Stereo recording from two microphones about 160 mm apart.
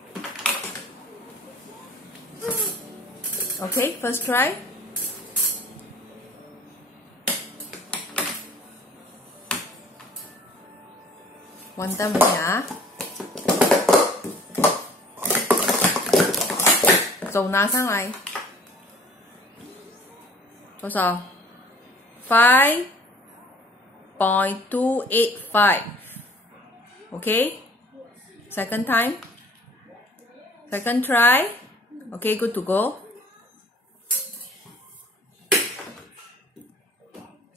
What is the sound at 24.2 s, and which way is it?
A woman's voice, 10° left (ahead or behind).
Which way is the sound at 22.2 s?
10° left (ahead or behind).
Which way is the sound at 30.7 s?
10° left (ahead or behind).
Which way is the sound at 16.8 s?
15° left (ahead or behind).